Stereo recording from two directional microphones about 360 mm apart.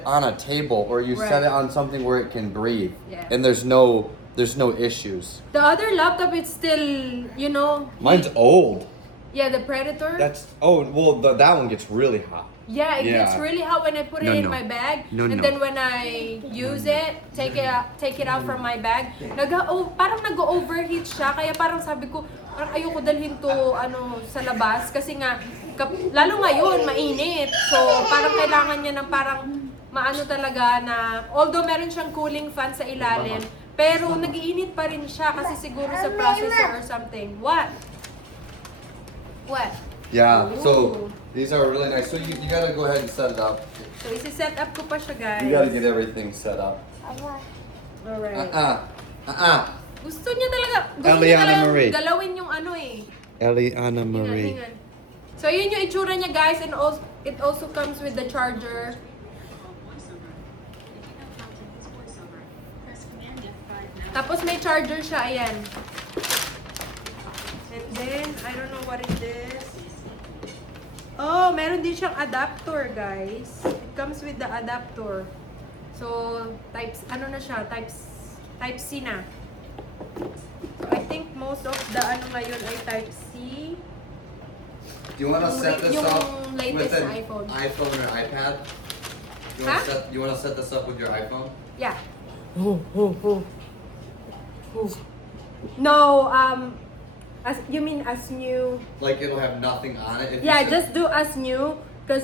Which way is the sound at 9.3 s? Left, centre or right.
Centre.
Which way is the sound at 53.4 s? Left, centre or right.
Centre.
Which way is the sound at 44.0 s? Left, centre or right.
Centre.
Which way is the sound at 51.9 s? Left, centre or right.
Centre.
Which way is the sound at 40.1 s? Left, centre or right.
Right.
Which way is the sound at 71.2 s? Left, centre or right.
Centre.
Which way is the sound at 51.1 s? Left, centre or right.
Right.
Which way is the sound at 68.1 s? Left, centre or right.
Centre.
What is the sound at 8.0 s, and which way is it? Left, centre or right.
Speech, centre.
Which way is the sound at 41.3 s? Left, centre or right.
Right.